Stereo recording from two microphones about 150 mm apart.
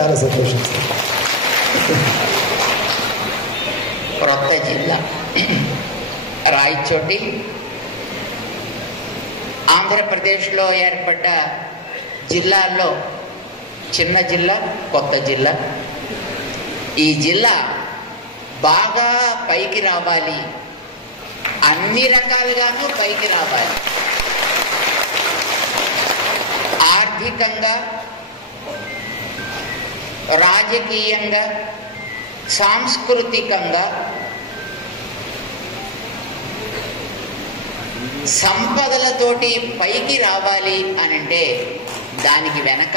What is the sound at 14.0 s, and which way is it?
A man's voice, 35° left (ahead or behind).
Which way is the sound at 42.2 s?
35° left (ahead or behind).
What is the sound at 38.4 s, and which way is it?
A man's voice, 30° left (ahead or behind).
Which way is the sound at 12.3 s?
30° left (ahead or behind).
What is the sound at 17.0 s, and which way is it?
A man's voice, 30° left (ahead or behind).